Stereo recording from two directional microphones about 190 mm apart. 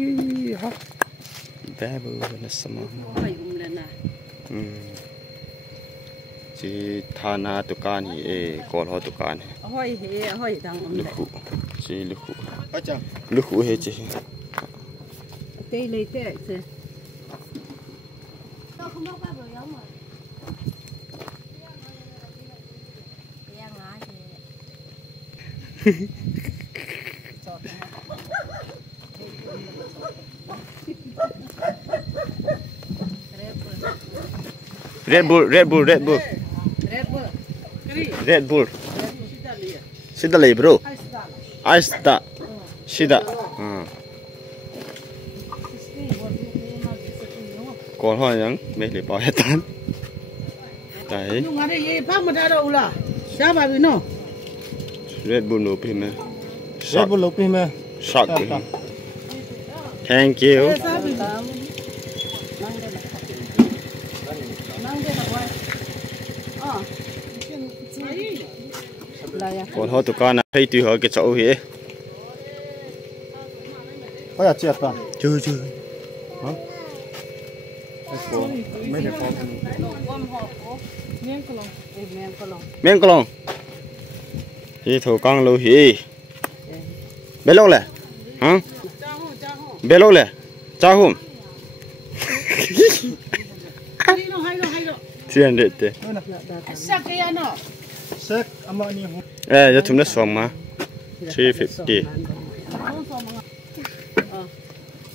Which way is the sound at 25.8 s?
Centre (ahead or behind).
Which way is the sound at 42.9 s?
5° right (ahead or behind).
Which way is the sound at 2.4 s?
5° right (ahead or behind).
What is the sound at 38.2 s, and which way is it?
Speech, 15° right (ahead or behind).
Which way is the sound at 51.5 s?
45° left (ahead or behind).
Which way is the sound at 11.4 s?
5° right (ahead or behind).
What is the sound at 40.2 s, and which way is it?
Speech, 15° right (ahead or behind).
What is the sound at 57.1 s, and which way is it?
A man's voice, 10° left (ahead or behind).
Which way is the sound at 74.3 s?
5° left (ahead or behind).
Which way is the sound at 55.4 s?
Centre (ahead or behind).